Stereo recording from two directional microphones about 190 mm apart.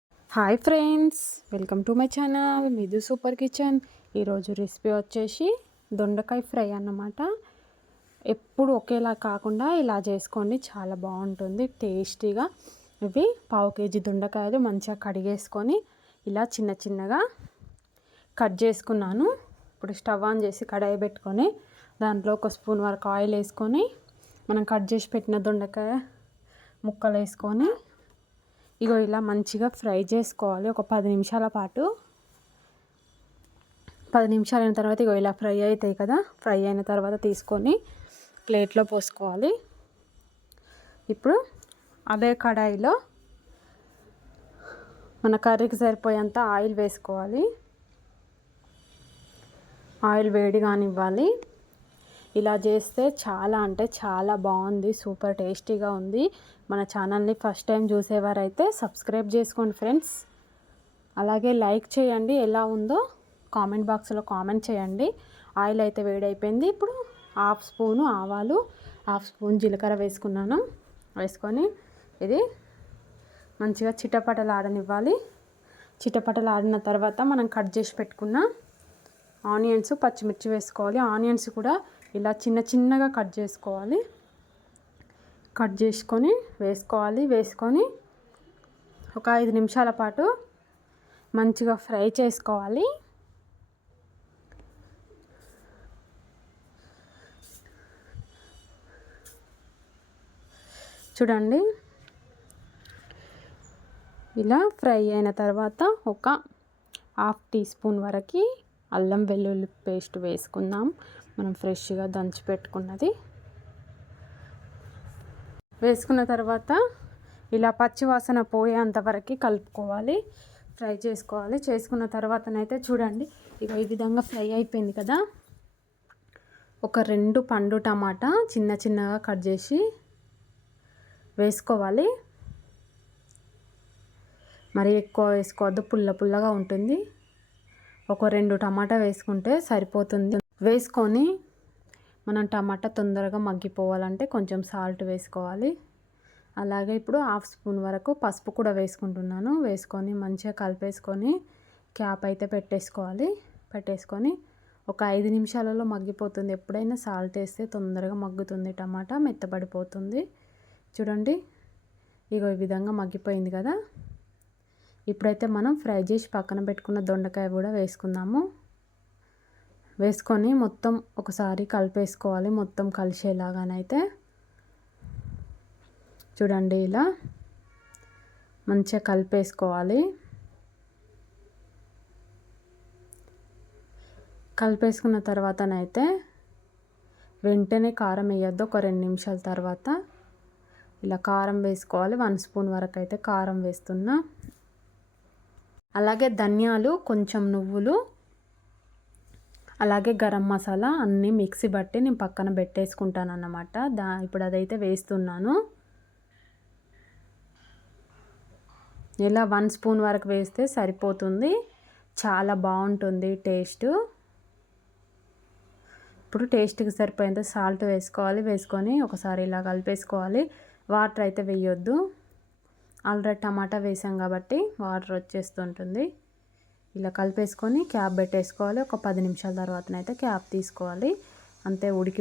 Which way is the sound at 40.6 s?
15° left (ahead or behind).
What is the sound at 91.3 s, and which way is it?
Speech, 25° right (ahead or behind).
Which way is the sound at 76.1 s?
30° right (ahead or behind).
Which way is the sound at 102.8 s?
30° right (ahead or behind).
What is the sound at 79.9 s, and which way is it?
Speech, 20° right (ahead or behind).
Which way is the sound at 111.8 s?
10° right (ahead or behind).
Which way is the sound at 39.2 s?
35° right (ahead or behind).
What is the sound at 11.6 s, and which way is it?
Speech, centre (ahead or behind).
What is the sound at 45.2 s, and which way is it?
A woman's voice, 25° right (ahead or behind).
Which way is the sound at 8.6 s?
10° right (ahead or behind).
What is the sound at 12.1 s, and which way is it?
Speech, 25° right (ahead or behind).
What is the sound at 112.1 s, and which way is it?
Speech, 30° right (ahead or behind).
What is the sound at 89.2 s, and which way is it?
Speech, centre (ahead or behind).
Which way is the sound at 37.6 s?
40° right (ahead or behind).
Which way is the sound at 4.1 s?
35° right (ahead or behind).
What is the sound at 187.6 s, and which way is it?
Speech, 15° left (ahead or behind).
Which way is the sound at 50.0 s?
10° left (ahead or behind).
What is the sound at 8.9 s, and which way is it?
Speech, 30° right (ahead or behind).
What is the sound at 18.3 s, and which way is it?
Speech, centre (ahead or behind).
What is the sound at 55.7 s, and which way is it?
A woman's voice, 20° right (ahead or behind).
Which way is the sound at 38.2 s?
40° right (ahead or behind).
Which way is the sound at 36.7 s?
20° right (ahead or behind).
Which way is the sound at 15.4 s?
Centre (ahead or behind).